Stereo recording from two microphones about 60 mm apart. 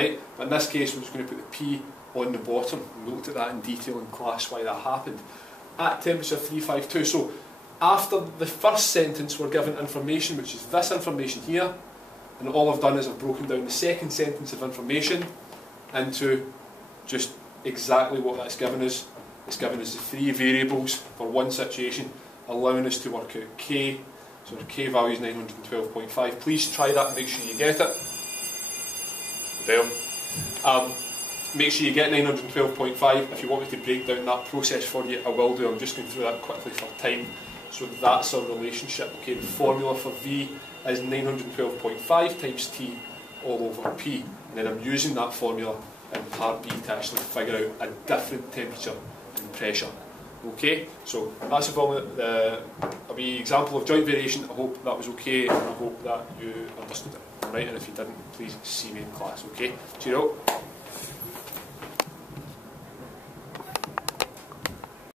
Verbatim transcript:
But in this case, we're just going to put the P on the bottom. We looked at that in detail in class, why that happened. At temperature three five two. So after the first sentence, we're given information, which is this information here. And all I've done is I've broken down the second sentence of information into just exactly what that's given us. It's given us the three variables for one situation, allowing us to work out K. So our K value is nine hundred twelve point five. Please try that and make sure you get it. There. Um, make sure you get nine hundred twelve point five. If you want me to break down that process for you, I will do. I'm just going through that quickly for time. So that's our relationship. Okay, the formula for V is nine hundred twelve point five times T all over P. And then I'm using that formula in part B to actually figure out a different temperature and pressure. Okay, so that's a, formula, uh, a wee example of joint variation. I hope that was okay, and I hope that you understood it. Right, and if you didn't, please see me in class. Okay, cheerio.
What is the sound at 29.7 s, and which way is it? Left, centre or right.
Speech, centre.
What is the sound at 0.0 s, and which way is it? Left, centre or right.
Speech, centre.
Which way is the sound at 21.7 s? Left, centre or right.
Centre.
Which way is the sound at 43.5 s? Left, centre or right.
Centre.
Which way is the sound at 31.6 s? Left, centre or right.
Centre.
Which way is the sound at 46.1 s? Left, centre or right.
Centre.